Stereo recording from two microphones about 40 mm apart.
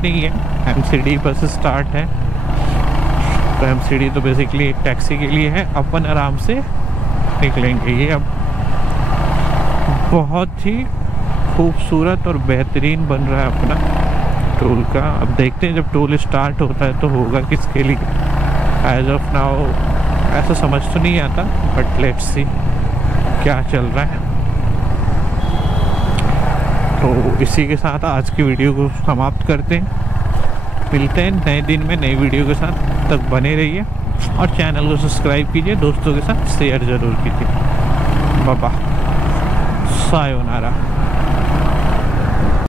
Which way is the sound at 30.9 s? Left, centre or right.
Right.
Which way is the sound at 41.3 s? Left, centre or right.
Centre.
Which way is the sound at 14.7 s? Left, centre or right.
Right.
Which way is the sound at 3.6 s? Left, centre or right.
Right.